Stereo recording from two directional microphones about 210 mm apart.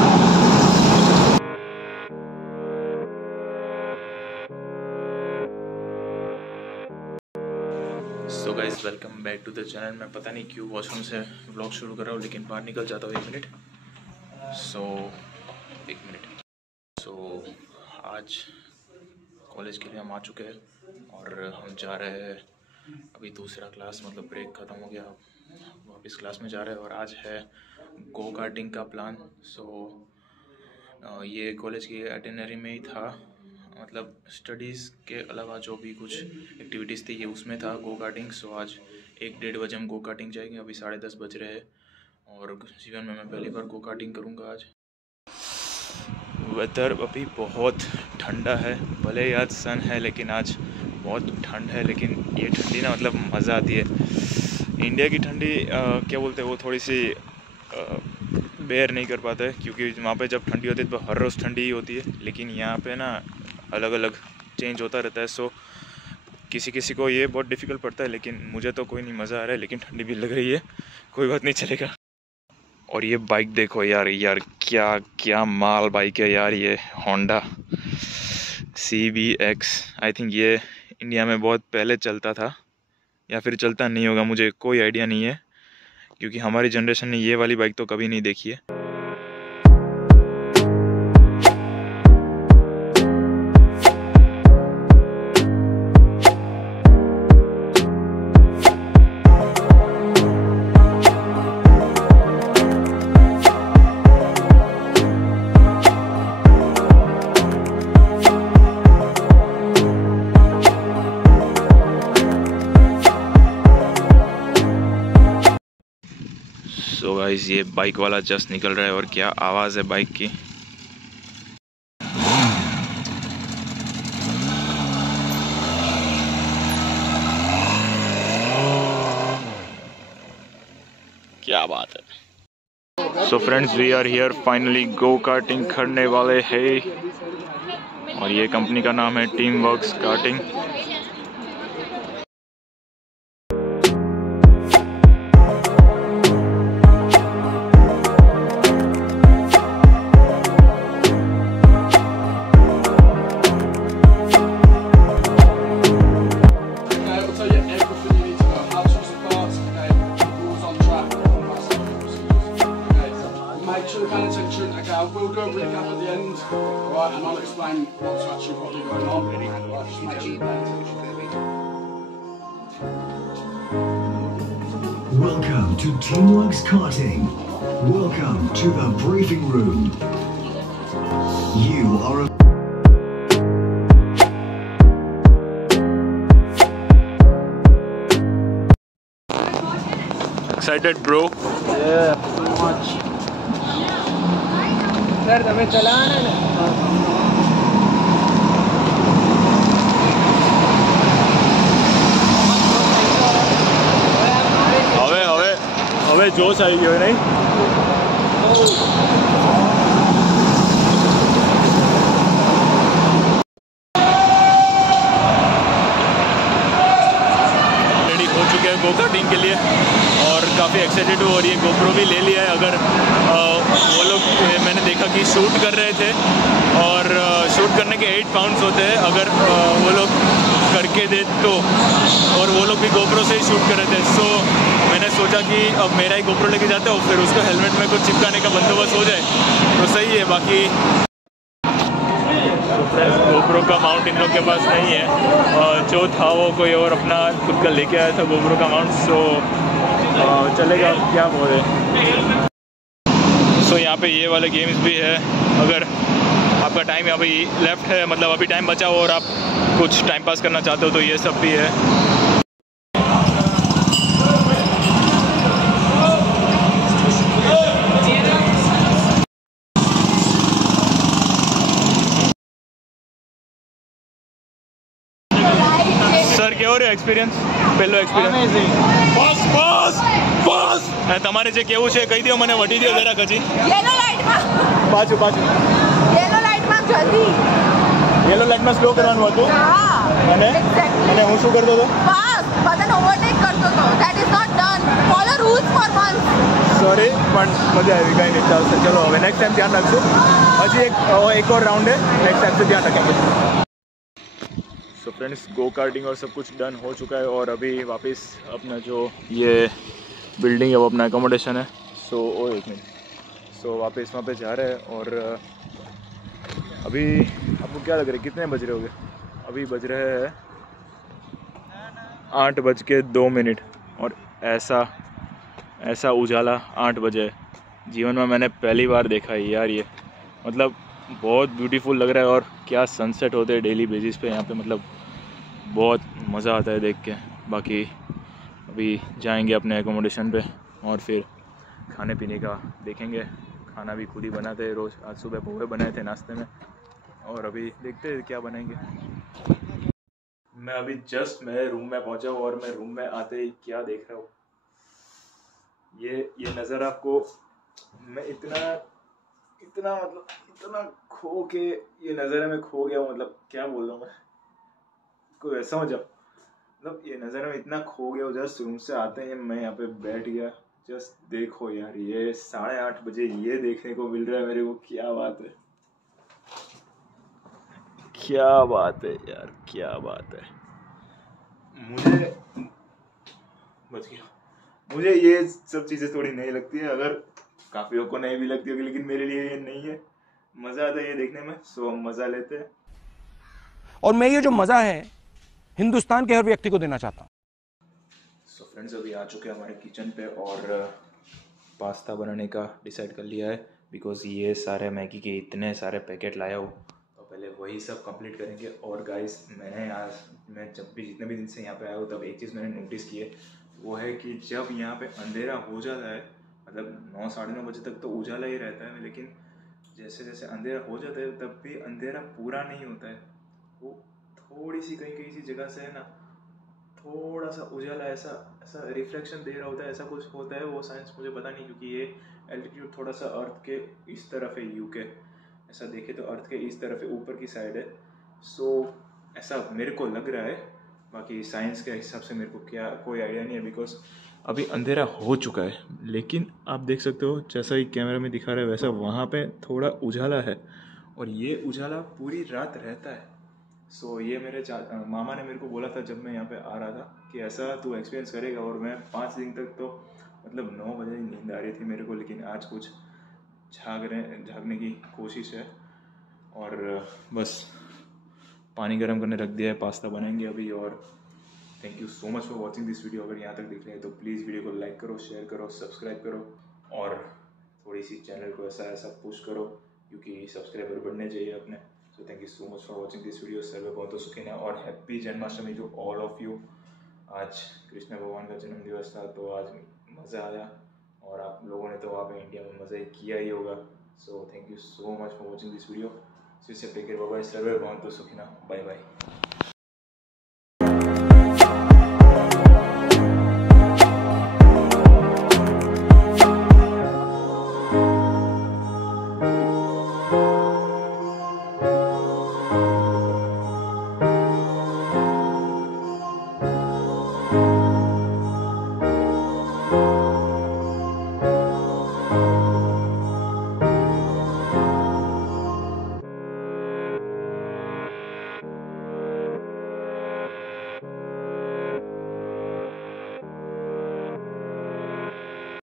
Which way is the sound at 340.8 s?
45° left (ahead or behind).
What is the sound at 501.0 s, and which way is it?
Music, centre (ahead or behind).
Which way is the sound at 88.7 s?
Centre (ahead or behind).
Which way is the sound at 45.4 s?
5° right (ahead or behind).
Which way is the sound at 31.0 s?
Centre (ahead or behind).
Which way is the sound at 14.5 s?
Centre (ahead or behind).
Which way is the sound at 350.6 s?
5° left (ahead or behind).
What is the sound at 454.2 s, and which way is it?
A man's voice, 5° left (ahead or behind).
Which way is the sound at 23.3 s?
Centre (ahead or behind).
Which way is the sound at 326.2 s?
5° left (ahead or behind).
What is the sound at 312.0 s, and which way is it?
Speech, 10° right (ahead or behind).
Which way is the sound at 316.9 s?
10° left (ahead or behind).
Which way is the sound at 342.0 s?
15° left (ahead or behind).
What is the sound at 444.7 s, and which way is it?
Speech, 5° right (ahead or behind).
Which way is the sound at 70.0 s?
5° right (ahead or behind).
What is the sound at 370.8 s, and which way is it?
Speech, 10° left (ahead or behind).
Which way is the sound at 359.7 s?
10° left (ahead or behind).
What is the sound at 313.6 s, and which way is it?
Speech, 20° left (ahead or behind).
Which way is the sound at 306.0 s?
Centre (ahead or behind).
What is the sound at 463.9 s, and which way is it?
A man's voice, 5° left (ahead or behind).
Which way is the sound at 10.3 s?
5° left (ahead or behind).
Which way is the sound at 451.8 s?
10° left (ahead or behind).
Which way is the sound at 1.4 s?
Centre (ahead or behind).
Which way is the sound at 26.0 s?
5° right (ahead or behind).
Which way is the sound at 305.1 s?
5° right (ahead or behind).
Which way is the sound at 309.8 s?
40° right (ahead or behind).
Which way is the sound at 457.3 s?
Centre (ahead or behind).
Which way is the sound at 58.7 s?
Centre (ahead or behind).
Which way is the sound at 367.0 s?
10° left (ahead or behind).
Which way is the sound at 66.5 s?
Centre (ahead or behind).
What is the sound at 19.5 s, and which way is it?
Speech, 5° right (ahead or behind).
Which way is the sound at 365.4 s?
10° left (ahead or behind).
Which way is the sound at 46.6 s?
Centre (ahead or behind).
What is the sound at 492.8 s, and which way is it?
Speech, 10° left (ahead or behind).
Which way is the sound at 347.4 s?
10° left (ahead or behind).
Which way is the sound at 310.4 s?
10° right (ahead or behind).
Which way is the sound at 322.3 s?
15° left (ahead or behind).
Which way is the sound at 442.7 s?
5° left (ahead or behind).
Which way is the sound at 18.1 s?
5° right (ahead or behind).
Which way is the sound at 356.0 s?
10° left (ahead or behind).